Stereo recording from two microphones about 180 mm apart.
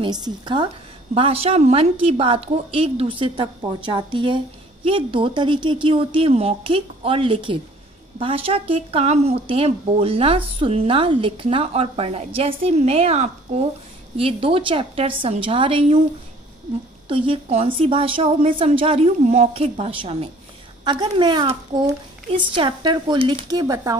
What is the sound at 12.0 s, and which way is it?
A woman's voice, 35° right (ahead or behind).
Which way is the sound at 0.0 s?
25° right (ahead or behind).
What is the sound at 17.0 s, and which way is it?
A woman's voice, 30° right (ahead or behind).